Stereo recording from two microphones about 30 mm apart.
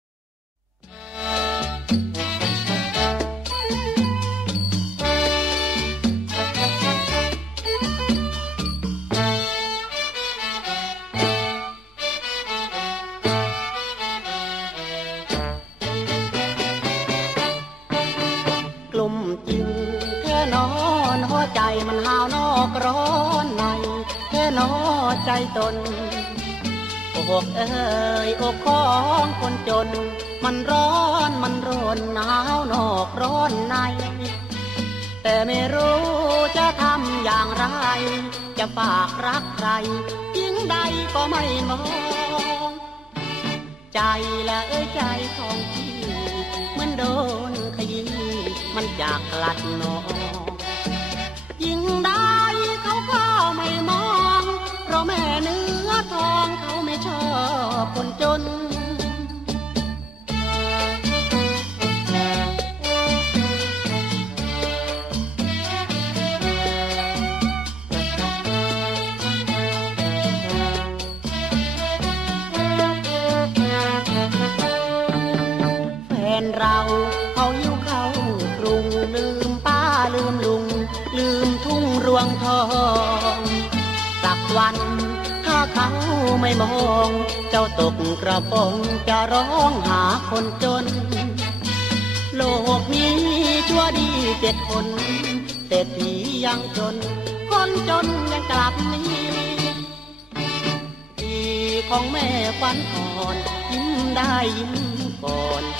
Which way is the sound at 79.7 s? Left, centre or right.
Centre.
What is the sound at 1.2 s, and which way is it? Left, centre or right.
Music, right.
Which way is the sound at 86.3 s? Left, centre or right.
Right.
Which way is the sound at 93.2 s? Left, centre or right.
Right.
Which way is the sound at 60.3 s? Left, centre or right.
Right.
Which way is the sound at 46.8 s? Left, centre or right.
Right.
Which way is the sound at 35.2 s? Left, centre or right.
Centre.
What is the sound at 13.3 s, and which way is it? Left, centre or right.
Music, right.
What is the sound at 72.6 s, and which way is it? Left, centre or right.
Music, right.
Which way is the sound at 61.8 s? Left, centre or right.
Right.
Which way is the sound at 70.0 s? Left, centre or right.
Right.